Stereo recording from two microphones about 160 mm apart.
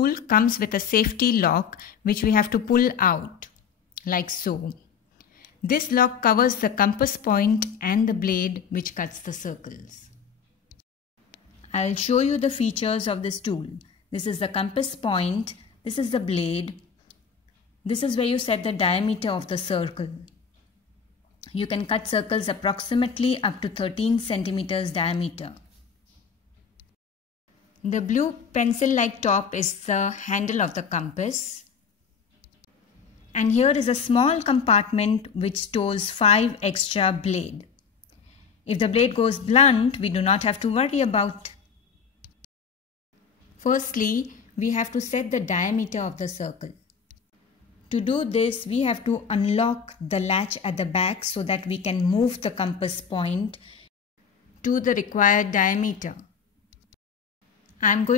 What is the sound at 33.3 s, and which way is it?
A woman's voice, 45° left (ahead or behind).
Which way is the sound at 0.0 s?
65° left (ahead or behind).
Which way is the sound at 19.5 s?
30° left (ahead or behind).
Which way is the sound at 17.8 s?
30° left (ahead or behind).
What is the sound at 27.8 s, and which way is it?
A woman's voice, 50° left (ahead or behind).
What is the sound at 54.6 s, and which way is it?
A woman's voice, 55° left (ahead or behind).